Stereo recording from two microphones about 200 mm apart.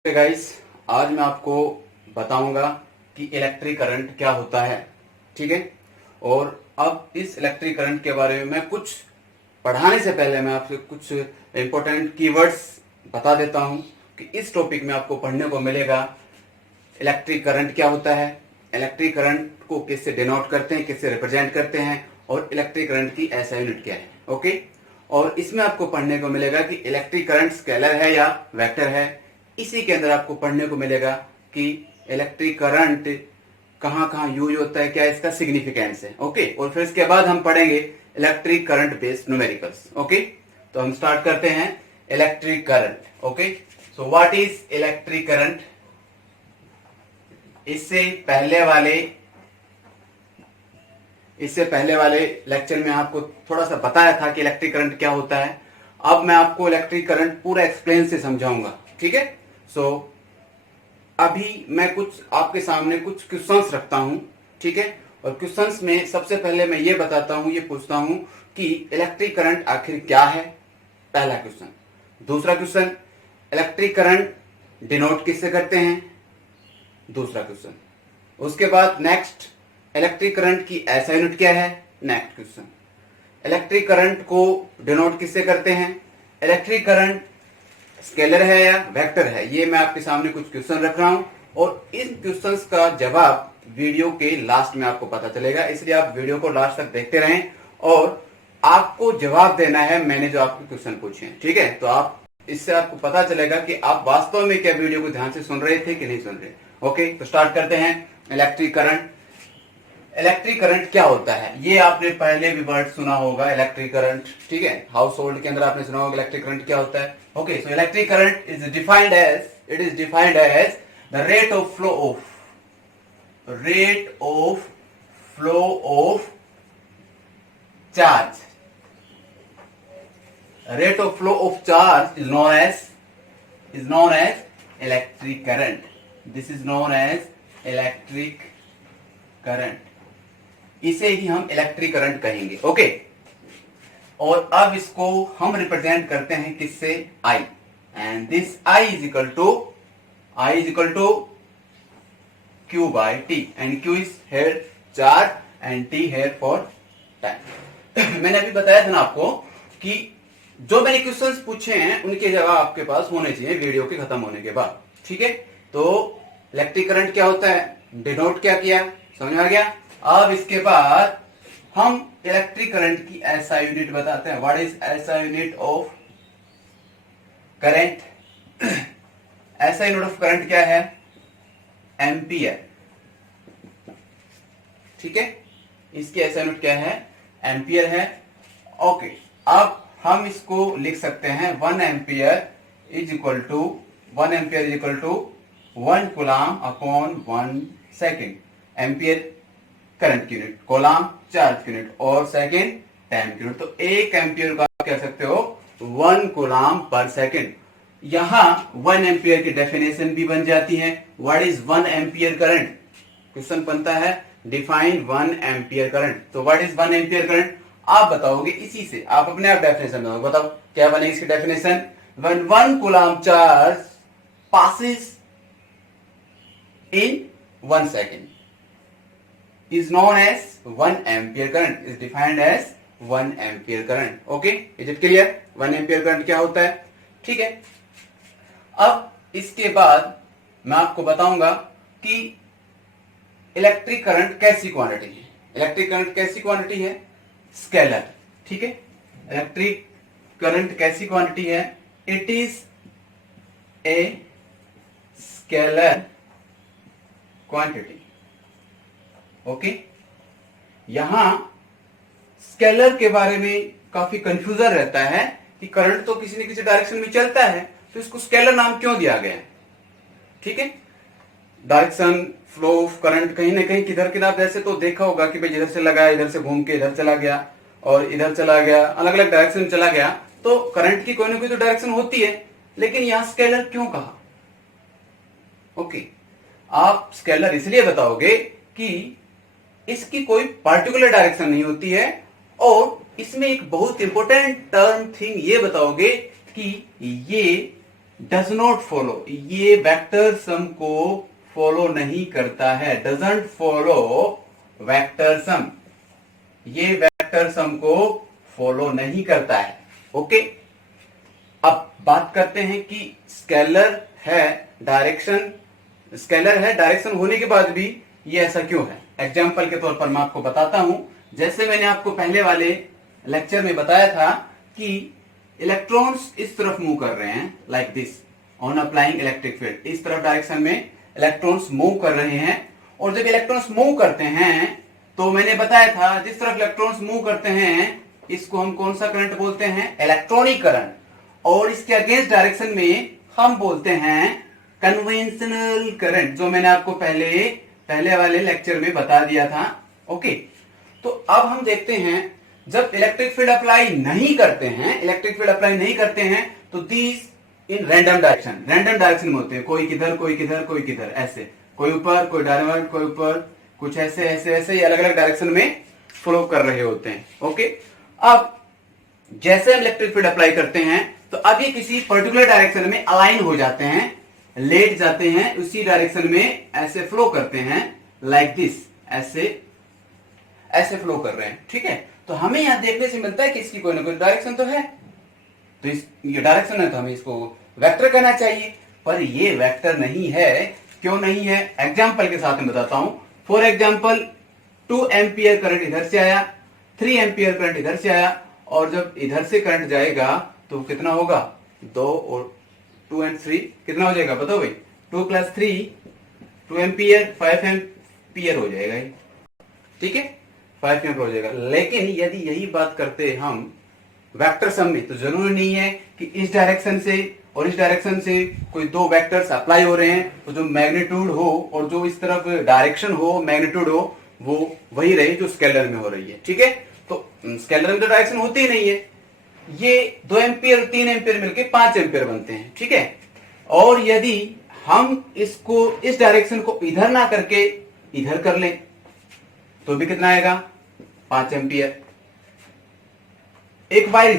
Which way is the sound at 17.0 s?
15° right (ahead or behind).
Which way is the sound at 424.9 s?
15° right (ahead or behind).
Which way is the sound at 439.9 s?
Centre (ahead or behind).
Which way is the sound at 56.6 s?
10° right (ahead or behind).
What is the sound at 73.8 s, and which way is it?
Speech, centre (ahead or behind).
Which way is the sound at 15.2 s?
15° right (ahead or behind).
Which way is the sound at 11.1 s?
15° right (ahead or behind).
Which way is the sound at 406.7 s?
Centre (ahead or behind).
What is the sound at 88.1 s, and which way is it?
A man's voice, 15° right (ahead or behind).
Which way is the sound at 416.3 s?
Centre (ahead or behind).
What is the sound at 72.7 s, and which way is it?
A man's voice, 10° right (ahead or behind).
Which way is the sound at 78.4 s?
15° right (ahead or behind).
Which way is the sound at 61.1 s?
15° right (ahead or behind).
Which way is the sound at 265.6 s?
15° right (ahead or behind).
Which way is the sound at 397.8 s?
Centre (ahead or behind).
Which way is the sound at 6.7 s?
15° right (ahead or behind).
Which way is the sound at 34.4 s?
15° right (ahead or behind).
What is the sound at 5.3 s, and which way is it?
Speech, 15° right (ahead or behind).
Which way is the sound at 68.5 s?
15° right (ahead or behind).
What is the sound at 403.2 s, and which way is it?
Speech, 15° right (ahead or behind).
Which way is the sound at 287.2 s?
10° right (ahead or behind).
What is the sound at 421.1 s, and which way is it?
Speech, centre (ahead or behind).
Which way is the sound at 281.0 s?
15° right (ahead or behind).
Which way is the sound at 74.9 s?
15° right (ahead or behind).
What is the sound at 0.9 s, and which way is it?
Speech, 15° right (ahead or behind).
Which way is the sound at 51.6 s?
15° right (ahead or behind).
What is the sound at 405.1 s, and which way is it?
Speech, centre (ahead or behind).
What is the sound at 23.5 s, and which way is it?
Speech, 15° right (ahead or behind).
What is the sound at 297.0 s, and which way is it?
Speech, centre (ahead or behind).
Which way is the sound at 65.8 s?
15° right (ahead or behind).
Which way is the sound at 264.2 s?
Centre (ahead or behind).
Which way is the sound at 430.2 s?
10° right (ahead or behind).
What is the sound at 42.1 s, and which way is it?
Speech, 20° right (ahead or behind).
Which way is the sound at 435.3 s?
Centre (ahead or behind).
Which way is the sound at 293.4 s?
15° right (ahead or behind).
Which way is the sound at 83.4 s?
15° right (ahead or behind).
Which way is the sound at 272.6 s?
15° right (ahead or behind).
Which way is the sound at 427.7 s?
15° right (ahead or behind).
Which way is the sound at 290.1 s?
Centre (ahead or behind).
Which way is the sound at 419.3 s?
15° right (ahead or behind).